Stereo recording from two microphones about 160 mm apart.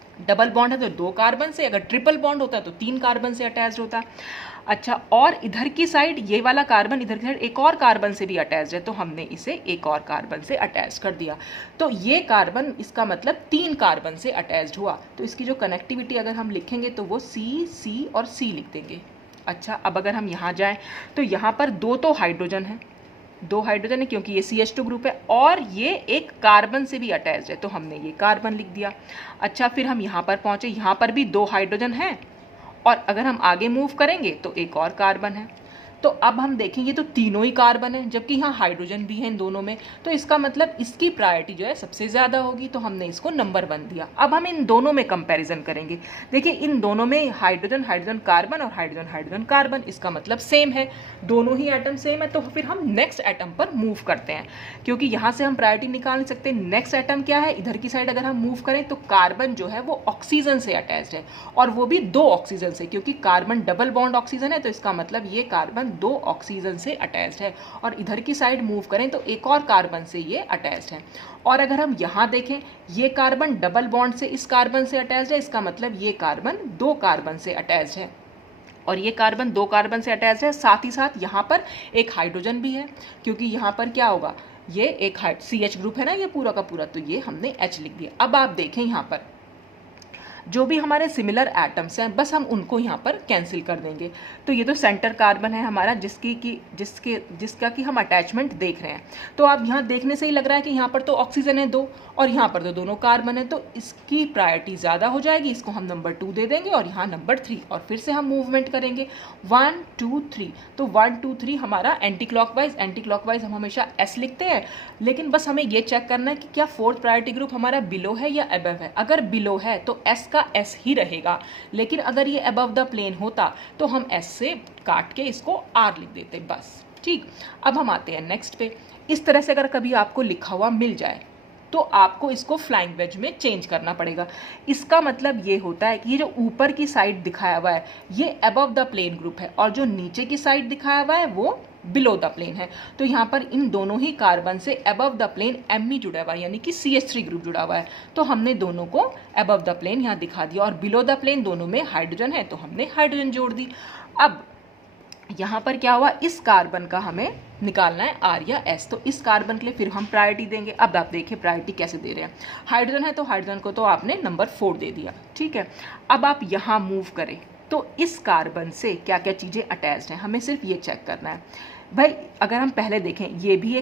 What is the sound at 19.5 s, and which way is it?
A woman's voice, 15° right (ahead or behind).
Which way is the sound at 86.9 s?
25° right (ahead or behind).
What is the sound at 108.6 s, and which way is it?
A woman's voice, 30° right (ahead or behind).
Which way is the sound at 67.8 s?
20° right (ahead or behind).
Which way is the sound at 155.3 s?
Centre (ahead or behind).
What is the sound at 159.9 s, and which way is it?
A woman's voice, 15° right (ahead or behind).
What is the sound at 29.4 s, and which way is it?
A woman's voice, centre (ahead or behind).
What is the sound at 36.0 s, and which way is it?
Speech, 25° right (ahead or behind).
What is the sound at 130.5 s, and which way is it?
A woman's voice, 30° right (ahead or behind).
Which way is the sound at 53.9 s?
5° right (ahead or behind).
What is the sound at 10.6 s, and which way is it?
A woman's voice, 25° right (ahead or behind).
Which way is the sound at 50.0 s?
30° right (ahead or behind).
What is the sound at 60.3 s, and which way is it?
A woman's voice, 30° right (ahead or behind).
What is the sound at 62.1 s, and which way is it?
A woman's voice, 35° right (ahead or behind).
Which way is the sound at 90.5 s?
10° right (ahead or behind).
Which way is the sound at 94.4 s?
15° right (ahead or behind).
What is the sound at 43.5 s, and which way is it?
A woman's voice, 30° right (ahead or behind).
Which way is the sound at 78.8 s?
5° right (ahead or behind).